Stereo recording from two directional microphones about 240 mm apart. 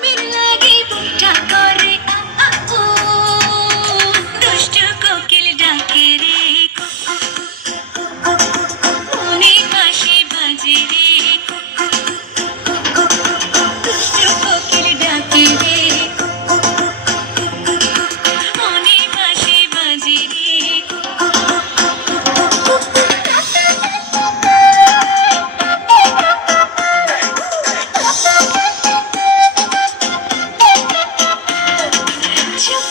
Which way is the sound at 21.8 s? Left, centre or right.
Centre.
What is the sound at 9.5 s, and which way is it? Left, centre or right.
Music, right.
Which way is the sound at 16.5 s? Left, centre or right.
Right.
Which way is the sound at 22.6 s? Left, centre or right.
Right.